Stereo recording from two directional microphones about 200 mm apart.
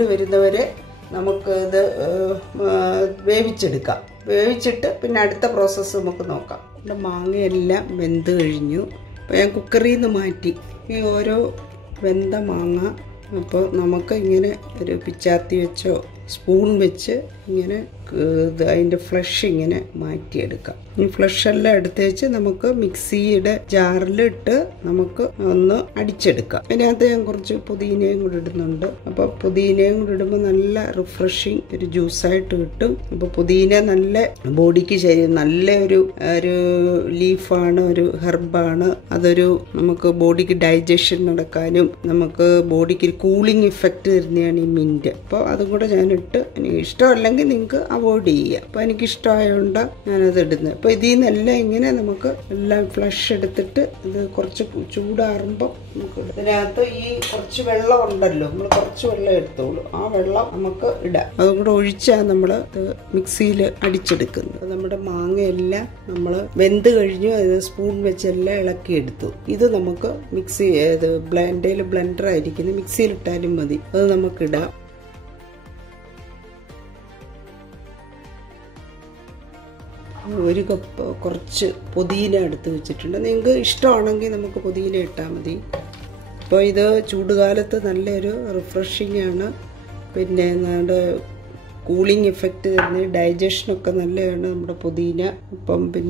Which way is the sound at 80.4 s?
35° right (ahead or behind).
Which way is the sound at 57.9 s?
30° left (ahead or behind).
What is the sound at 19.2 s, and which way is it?
Speech, 55° left (ahead or behind).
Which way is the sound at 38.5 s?
55° left (ahead or behind).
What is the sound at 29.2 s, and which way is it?
Speech, 50° left (ahead or behind).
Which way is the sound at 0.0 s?
20° left (ahead or behind).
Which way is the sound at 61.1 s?
50° left (ahead or behind).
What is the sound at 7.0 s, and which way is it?
Speech, 35° left (ahead or behind).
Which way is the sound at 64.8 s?
35° right (ahead or behind).